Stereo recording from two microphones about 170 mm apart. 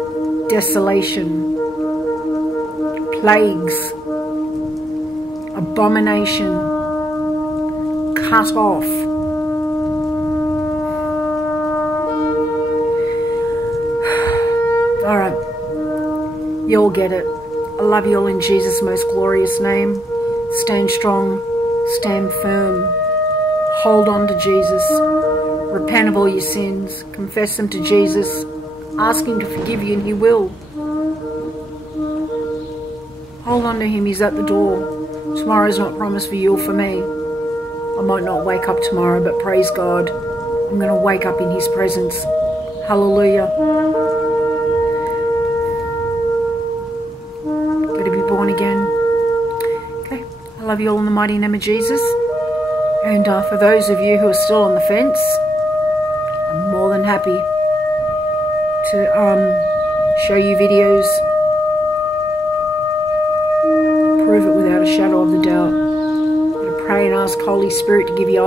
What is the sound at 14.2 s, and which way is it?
Wind instrument, 20° left (ahead or behind).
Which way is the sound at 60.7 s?
25° left (ahead or behind).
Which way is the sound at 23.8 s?
20° left (ahead or behind).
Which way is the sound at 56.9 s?
20° left (ahead or behind).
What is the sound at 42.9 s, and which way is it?
Speech, 20° left (ahead or behind).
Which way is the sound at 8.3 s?
20° left (ahead or behind).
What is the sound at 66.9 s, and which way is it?
A woman's voice, 25° left (ahead or behind).